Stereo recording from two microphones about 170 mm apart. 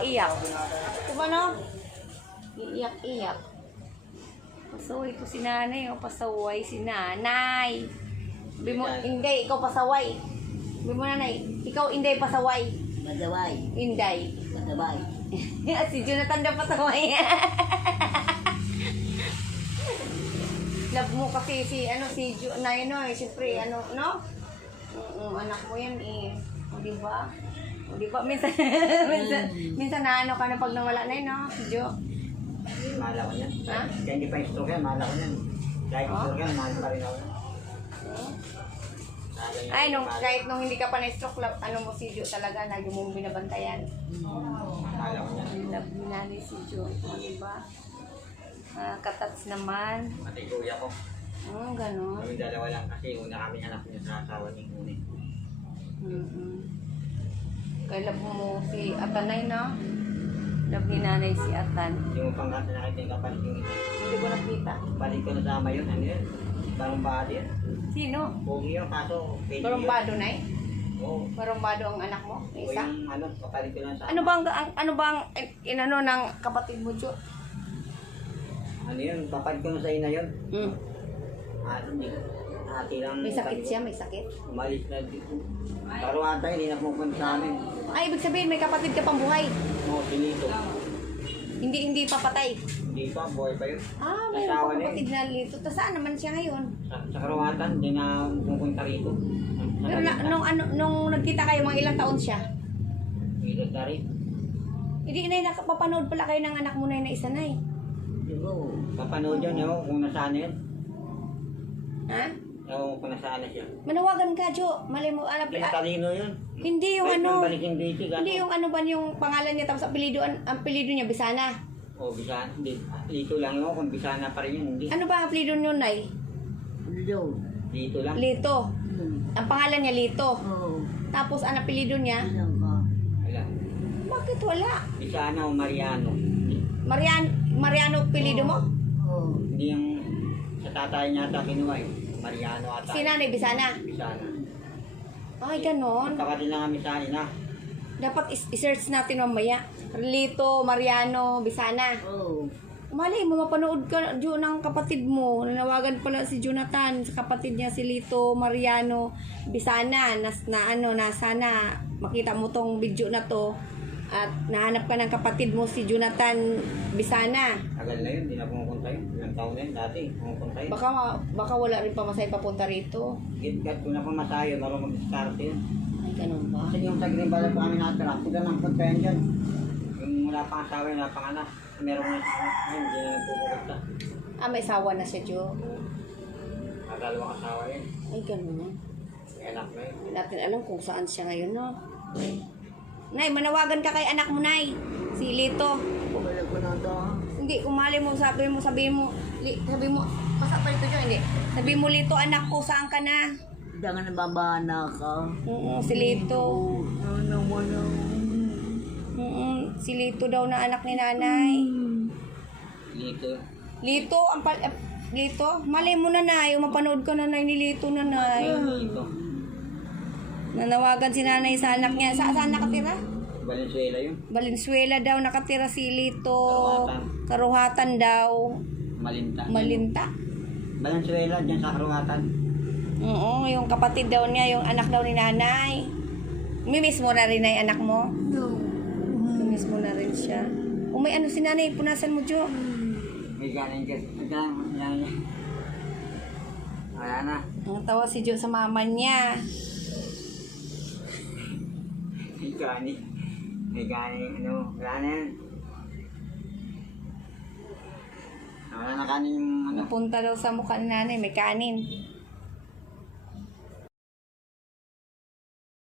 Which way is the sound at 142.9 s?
40° right (ahead or behind).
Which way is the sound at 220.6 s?
55° right (ahead or behind).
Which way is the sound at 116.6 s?
40° right (ahead or behind).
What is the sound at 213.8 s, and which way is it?
A woman's voice, 50° right (ahead or behind).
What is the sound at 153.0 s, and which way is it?
Speech, 35° right (ahead or behind).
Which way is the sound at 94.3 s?
10° right (ahead or behind).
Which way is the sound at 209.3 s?
45° right (ahead or behind).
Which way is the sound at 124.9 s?
40° right (ahead or behind).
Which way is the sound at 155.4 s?
40° right (ahead or behind).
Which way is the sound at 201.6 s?
60° right (ahead or behind).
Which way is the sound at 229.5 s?
60° right (ahead or behind).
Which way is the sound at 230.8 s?
30° right (ahead or behind).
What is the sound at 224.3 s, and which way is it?
Speech, 55° right (ahead or behind).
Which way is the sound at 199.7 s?
75° right (ahead or behind).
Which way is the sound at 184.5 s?
40° right (ahead or behind).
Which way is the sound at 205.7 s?
55° right (ahead or behind).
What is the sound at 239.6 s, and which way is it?
A woman's voice, 50° right (ahead or behind).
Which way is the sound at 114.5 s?
35° right (ahead or behind).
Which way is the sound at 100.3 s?
30° right (ahead or behind).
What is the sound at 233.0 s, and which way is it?
A woman's voice, 35° right (ahead or behind).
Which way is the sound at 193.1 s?
35° right (ahead or behind).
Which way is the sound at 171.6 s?
40° right (ahead or behind).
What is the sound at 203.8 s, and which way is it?
Speech, 10° left (ahead or behind).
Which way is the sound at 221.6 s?
55° right (ahead or behind).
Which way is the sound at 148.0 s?
40° right (ahead or behind).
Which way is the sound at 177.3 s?
20° right (ahead or behind).